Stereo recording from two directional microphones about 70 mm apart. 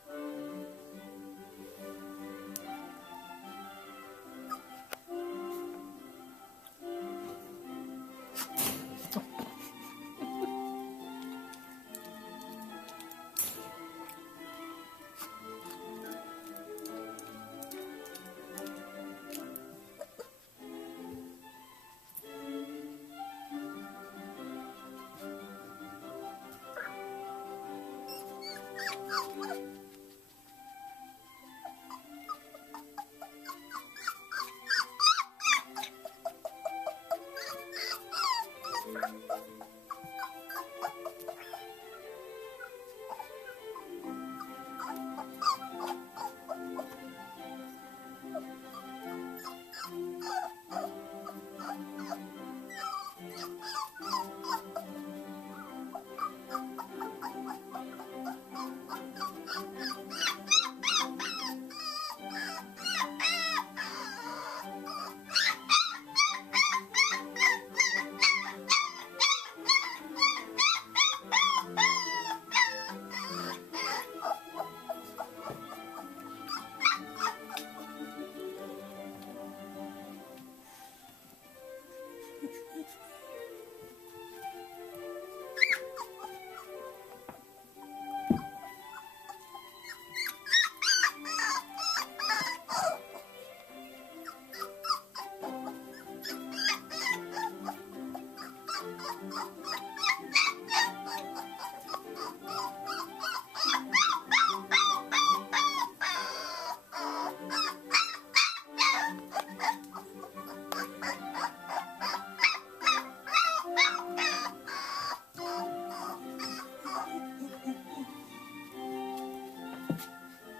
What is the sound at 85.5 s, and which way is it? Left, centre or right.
Music, centre.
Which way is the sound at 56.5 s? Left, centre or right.
Centre.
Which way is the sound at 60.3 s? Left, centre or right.
Centre.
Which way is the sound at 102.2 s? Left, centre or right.
Centre.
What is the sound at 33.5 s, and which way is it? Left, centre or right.
Dog, centre.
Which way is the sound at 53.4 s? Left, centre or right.
Centre.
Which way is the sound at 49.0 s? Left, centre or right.
Centre.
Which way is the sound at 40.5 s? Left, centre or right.
Centre.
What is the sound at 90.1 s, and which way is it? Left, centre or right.
Dog, centre.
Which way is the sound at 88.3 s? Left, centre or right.
Right.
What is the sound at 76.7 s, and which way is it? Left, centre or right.
Dog, left.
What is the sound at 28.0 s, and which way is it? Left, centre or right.
Dog, centre.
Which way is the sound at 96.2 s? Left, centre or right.
Centre.